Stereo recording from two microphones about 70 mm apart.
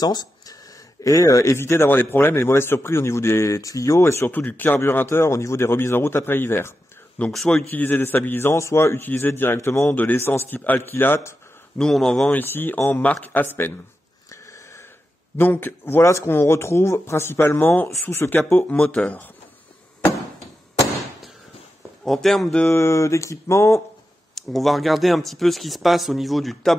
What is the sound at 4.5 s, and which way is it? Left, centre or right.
A man's voice, left.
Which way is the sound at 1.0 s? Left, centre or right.
Left.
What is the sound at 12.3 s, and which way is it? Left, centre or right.
A man's voice, left.